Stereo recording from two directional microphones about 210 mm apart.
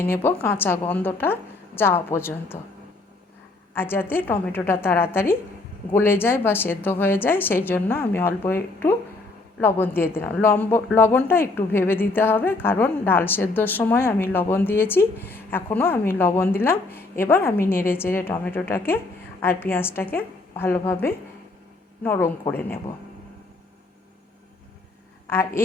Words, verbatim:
নেব কাঁচা গন্ধটা যাওয়া পর্যন্ত। আর যাতে টমেটোটা তাড়াতাড়ি গলে যায় বা সেদ্ধ হয়ে যায় সেই জন্য আমি অল্প একটু লবণ দিয়ে দিলাম। লম্ব লবণটা একটু ভেবে দিতে হবে, কারণ ডাল সেদ্ধর সময় আমি লবণ দিয়েছি, এখনও আমি লবণ দিলাম। এবার আমি নেড়ে চেড়ে টমেটোটাকে আর পেঁয়াজটাকে ভালোভাবে নরম করে নেব। আর এই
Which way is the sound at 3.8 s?
10° left (ahead or behind).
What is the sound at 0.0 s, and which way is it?
A woman's voice, 10° left (ahead or behind).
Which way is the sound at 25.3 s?
10° left (ahead or behind).